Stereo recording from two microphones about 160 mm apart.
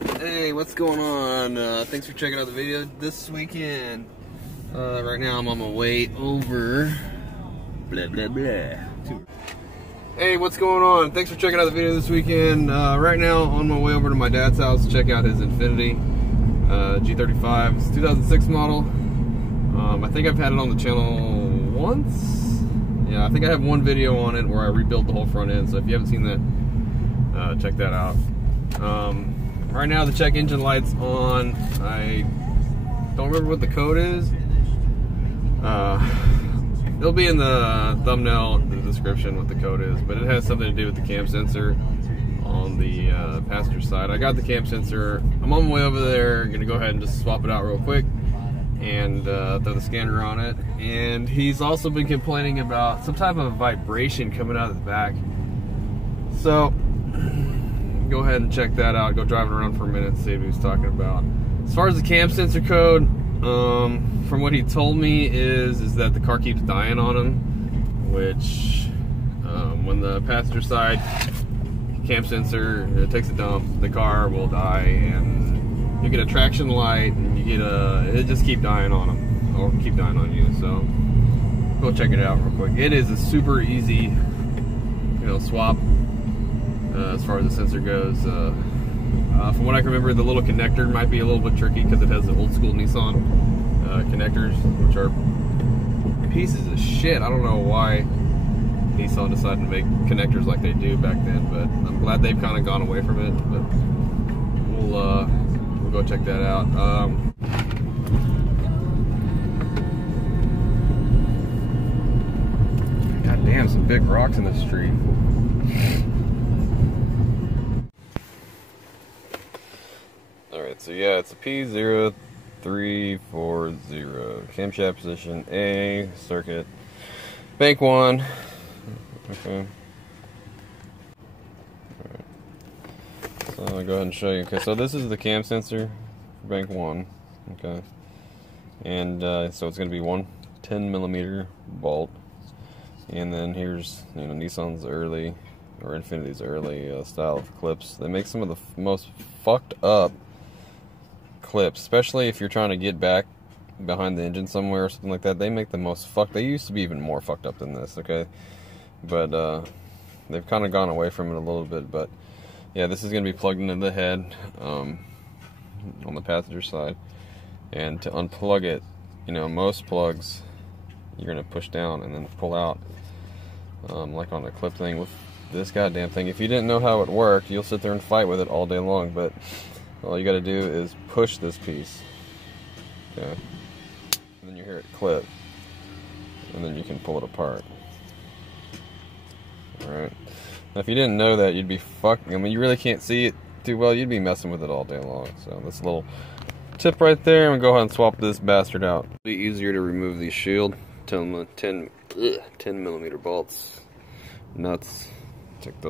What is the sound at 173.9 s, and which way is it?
Speech, 30° right (ahead or behind).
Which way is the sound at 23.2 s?
Centre (ahead or behind).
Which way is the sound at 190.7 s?
35° right (ahead or behind).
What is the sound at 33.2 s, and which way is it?
Speech, 5° left (ahead or behind).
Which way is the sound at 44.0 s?
Centre (ahead or behind).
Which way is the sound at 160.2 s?
35° right (ahead or behind).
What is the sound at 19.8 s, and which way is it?
Speech, centre (ahead or behind).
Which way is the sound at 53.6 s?
5° right (ahead or behind).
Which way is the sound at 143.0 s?
40° right (ahead or behind).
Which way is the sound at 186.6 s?
30° right (ahead or behind).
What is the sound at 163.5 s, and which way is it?
Speech, 5° left (ahead or behind).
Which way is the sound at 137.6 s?
40° right (ahead or behind).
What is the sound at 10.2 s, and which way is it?
Speech, 10° left (ahead or behind).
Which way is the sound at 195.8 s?
Centre (ahead or behind).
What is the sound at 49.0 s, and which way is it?
Speech, centre (ahead or behind).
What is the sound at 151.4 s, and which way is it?
Speech, 35° right (ahead or behind).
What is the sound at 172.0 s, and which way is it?
Speech, 35° right (ahead or behind).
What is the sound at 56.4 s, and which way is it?
Speech, 10° right (ahead or behind).